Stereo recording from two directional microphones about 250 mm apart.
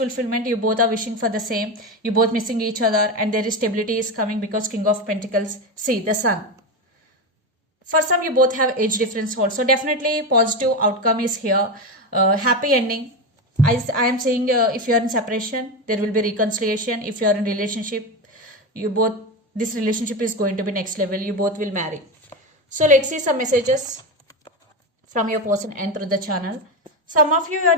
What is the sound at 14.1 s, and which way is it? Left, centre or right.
A woman's voice, right.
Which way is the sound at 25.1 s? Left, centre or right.
Right.